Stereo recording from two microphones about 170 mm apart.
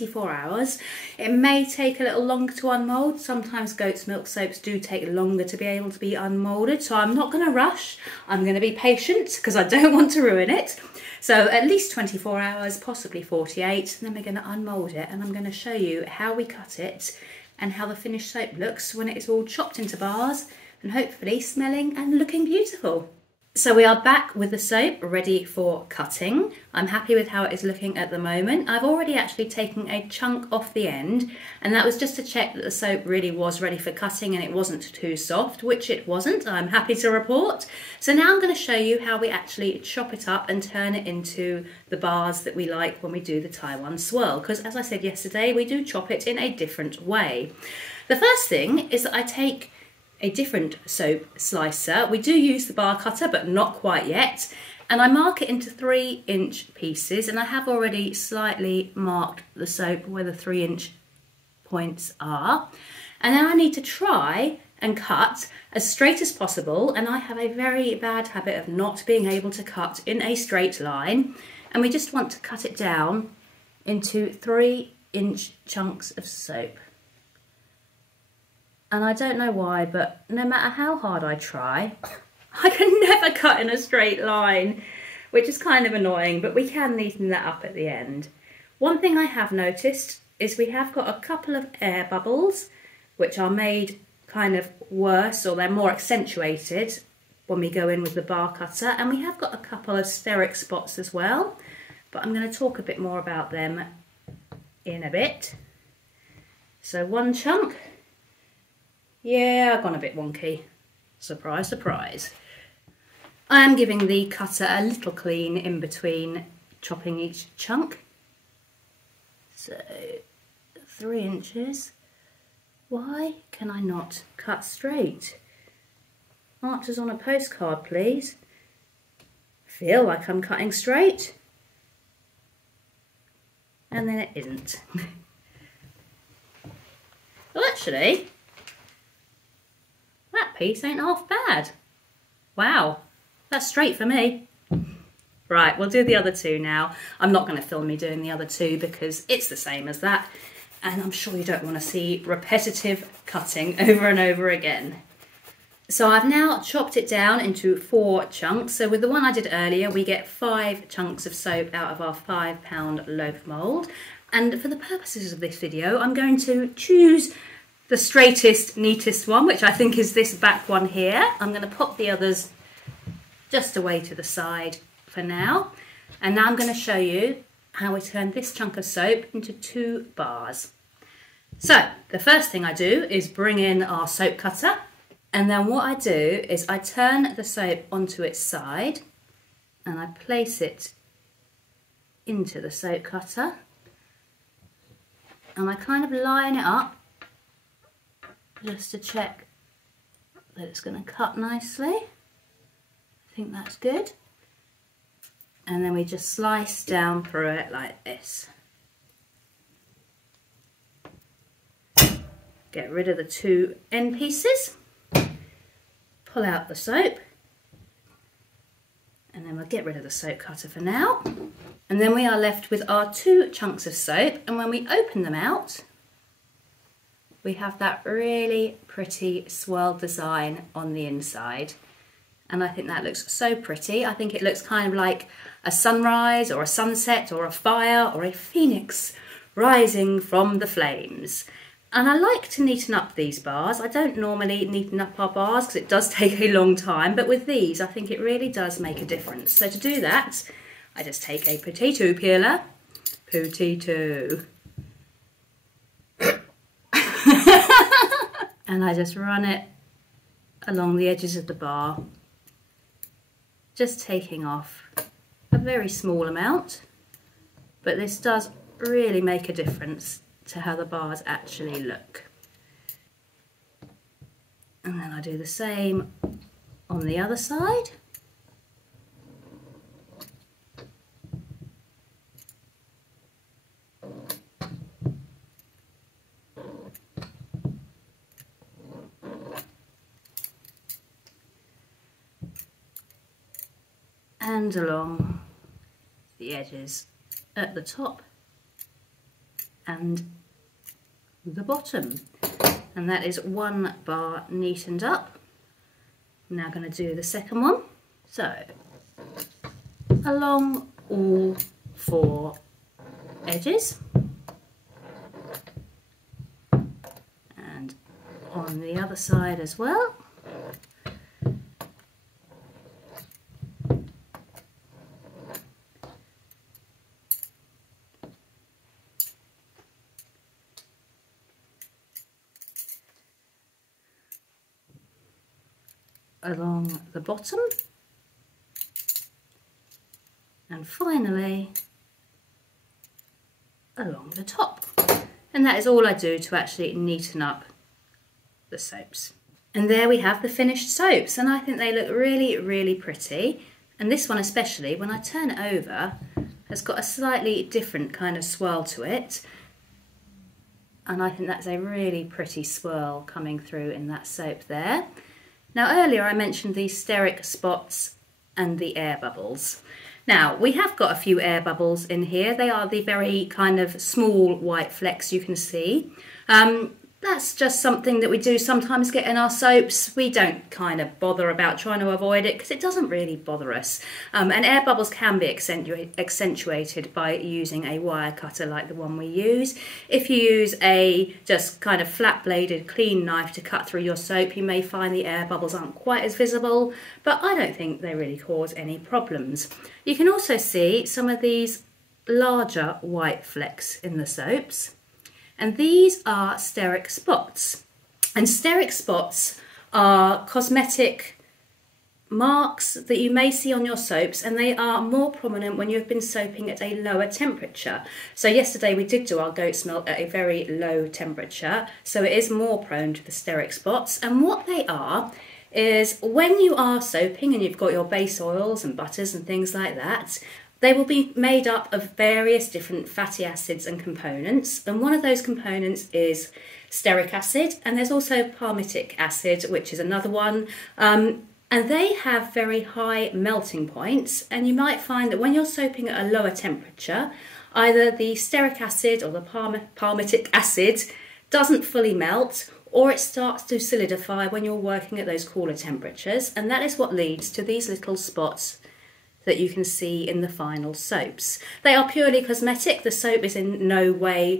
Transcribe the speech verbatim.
four hours. It may take a little longer to unmould. Sometimes goat's milk soaps do take longer to be able to be unmoulded, so I'm not going to rush. I'm going to be patient because I don't want to ruin it. So at least twenty-four hours, possibly forty-eight, and then we're going to unmould it, and I'm going to show you how we cut it and how the finished soap looks when it's all chopped into bars and hopefully smelling and looking beautiful. So we are back with the soap ready for cutting. I'm happy with how it is looking at the moment. I've already actually taken a chunk off the end, and that was just to check that the soap really was ready for cutting and it wasn't too soft, which it wasn't, I'm happy to report. So now I'm going to show you how we actually chop it up and turn it into the bars that we like when we do the Taiwan swirl, because as I said yesterday, we do chop it in a different way. The first thing is that I take a different soap slicer. We do use the bar cutter, but not quite yet. And I mark it into three inch pieces, and I have already slightly marked the soap where the three inch points are. And then I need to try and cut as straight as possible. And I have a very bad habit of not being able to cut in a straight line. And we just want to cut it down into three inch chunks of soap. And I don't know why, but no matter how hard I try, I can never cut in a straight line, which is kind of annoying, but we can neaten that up at the end. One thing I have noticed is we have got a couple of air bubbles, which are made kind of worse, or they're more accentuated when we go in with the bar cutter, and we have got a couple of steric spots as well, but I'm going to talk a bit more about them in a bit. So one chunk. Yeah, I've gone a bit wonky. Surprise, surprise. I am giving the cutter a little clean in between chopping each chunk. So, three inches. Why can I not cut straight? Answers on a postcard, please. Feel like I'm cutting straight. And then it isn't. Well, actually, that piece ain't half bad. Wow, that's straight for me. Right, we'll do the other two now. I'm not going to film me doing the other two because it's the same as that, and I'm sure you don't want to see repetitive cutting over and over again. So I've now chopped it down into four chunks. So with the one I did earlier, we get five chunks of soap out of our five pound loaf mould. And for the purposes of this video, I'm going to choose the straightest, neatest one, which I think is this back one here. I'm going to pop the others just away to the side for now. And now I'm going to show you how we turn this chunk of soap into two bars. So the first thing I do is bring in our soap cutter. And then what I do is I turn the soap onto its side and I place it into the soap cutter. And I kind of line it up just to check that it's going to cut nicely. I think that's good. And then we just slice down through it like this. Get rid of the two end pieces. Pull out the soap. And then we'll get rid of the soap cutter for now. And then we are left with our two chunks of soap. And when we open them out, we have that really pretty swirl design on the inside. And I think that looks so pretty. I think it looks kind of like a sunrise or a sunset or a fire or a phoenix rising from the flames. And I like to neaten up these bars. I don't normally neaten up our bars because it does take a long time, but with these I think it really does make a difference. So to do that, I just take a potato peeler, potato, and I just run it along the edges of the bar, just taking off a very small amount, but this does really make a difference to how the bars actually look. And then I do the same on the other side. And along the edges at the top and the bottom. And that is one bar neatened up. I'm now going to do the second one. So along all four edges and on the other side as well. Along the bottom, and finally along the top. And that is all I do to actually neaten up the soaps. And there we have the finished soaps, and I think they look really, really pretty. And this one especially, when I turn it over, has got a slightly different kind of swirl to it. And I think that's a really pretty swirl coming through in that soap there. Now earlier I mentioned the steric spots and the air bubbles. Now we have got a few air bubbles in here. They are the very kind of small white flecks you can see. Um, that's just something that we do sometimes get in our soaps. We don't kind of bother about trying to avoid it because it doesn't really bother us. Um, and air bubbles can be accentu accentuated by using a wire cutter like the one we use. If you use a just kind of flat bladed clean knife to cut through your soap, you may find the air bubbles aren't quite as visible, but I don't think they really cause any problems. You can also see some of these larger white flecks in the soaps. And these are steric spots. And steric spots are cosmetic marks that you may see on your soaps, and they are more prominent when you've been soaping at a lower temperature. So yesterday we did do our goat's milk at a very low temperature, so it is more prone to the steric spots. And what they are is when you are soaping and you've got your base oils and butters and things like that, they will be made up of various different fatty acids and components, and one of those components is steric acid, and there's also palmitic acid, which is another one, um, and they have very high melting points, and you might find that when you're soaping at a lower temperature, either the steric acid or the palm palmitic acid doesn't fully melt, or it starts to solidify when you're working at those cooler temperatures, and that is what leads to these little spots that you can see in the final soaps. They are purely cosmetic. The soap is in no way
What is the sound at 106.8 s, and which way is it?
Speech, 10° right (ahead or behind).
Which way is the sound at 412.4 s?
Centre (ahead or behind).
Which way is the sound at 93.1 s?
15° right (ahead or behind).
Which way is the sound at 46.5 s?
Centre (ahead or behind).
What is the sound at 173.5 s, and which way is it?
Speech, 10° right (ahead or behind).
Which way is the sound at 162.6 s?
Centre (ahead or behind).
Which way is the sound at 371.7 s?
Centre (ahead or behind).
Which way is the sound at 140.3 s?
Centre (ahead or behind).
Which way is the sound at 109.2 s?
Centre (ahead or behind).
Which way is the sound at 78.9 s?
15° right (ahead or behind).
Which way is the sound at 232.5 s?
Centre (ahead or behind).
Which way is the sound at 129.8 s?
10° right (ahead or behind).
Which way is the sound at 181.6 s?
Centre (ahead or behind).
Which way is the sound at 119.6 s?
10° right (ahead or behind).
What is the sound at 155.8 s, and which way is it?
Speech, centre (ahead or behind).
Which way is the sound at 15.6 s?
Centre (ahead or behind).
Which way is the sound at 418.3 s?
Centre (ahead or behind).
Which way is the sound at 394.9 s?
Centre (ahead or behind).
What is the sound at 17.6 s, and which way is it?
A woman's voice, centre (ahead or behind).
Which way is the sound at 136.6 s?
5° left (ahead or behind).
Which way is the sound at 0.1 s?
Centre (ahead or behind).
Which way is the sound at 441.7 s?
Centre (ahead or behind).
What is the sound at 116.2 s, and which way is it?
Speech, 5° right (ahead or behind).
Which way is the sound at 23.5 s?
Centre (ahead or behind).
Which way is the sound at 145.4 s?
Centre (ahead or behind).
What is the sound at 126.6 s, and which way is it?
Speech, 10° right (ahead or behind).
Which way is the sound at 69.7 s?
Centre (ahead or behind).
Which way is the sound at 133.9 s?
10° right (ahead or behind).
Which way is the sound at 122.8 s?
15° right (ahead or behind).